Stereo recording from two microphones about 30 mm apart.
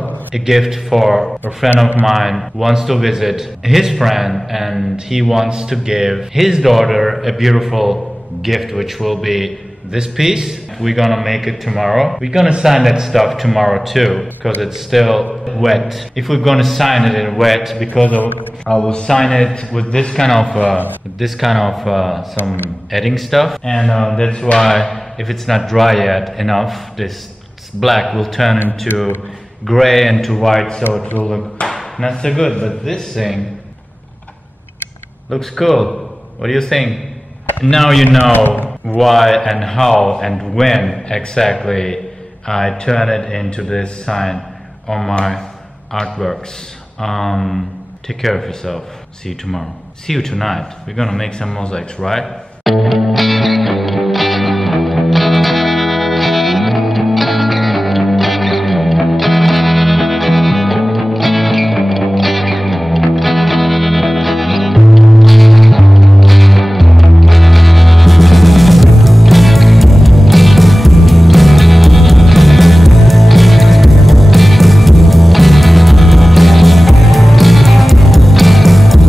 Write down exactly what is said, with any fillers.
a gift for a friend of mine wants to visit his friend, and he wants to give his daughter a beautiful gift, which will be this piece. We're gonna make it tomorrow. We're gonna sign that stuff tomorrow too, because it's still wet. If we're gonna sign it in wet, because of, I will sign it with this kind of uh, with this kind of uh, some adding stuff, and uh, that's why if it's not dry yet enough, this black will turn into gray and to white, so it will look not so good. But this thing looks cool. What do you think? Now you know why and how and when exactly I turn it into this sign on my artworks. Um, take care of yourself. See you tomorrow. See you tonight. We're gonna make some mosaics, right?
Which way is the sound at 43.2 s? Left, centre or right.
Left.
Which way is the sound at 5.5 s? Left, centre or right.
Right.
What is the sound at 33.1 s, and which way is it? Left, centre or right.
A man's voice, centre.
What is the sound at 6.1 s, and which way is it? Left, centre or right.
A man's voice, centre.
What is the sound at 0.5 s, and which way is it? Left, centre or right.
A man's voice, centre.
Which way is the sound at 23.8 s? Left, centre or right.
Centre.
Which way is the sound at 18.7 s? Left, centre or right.
Left.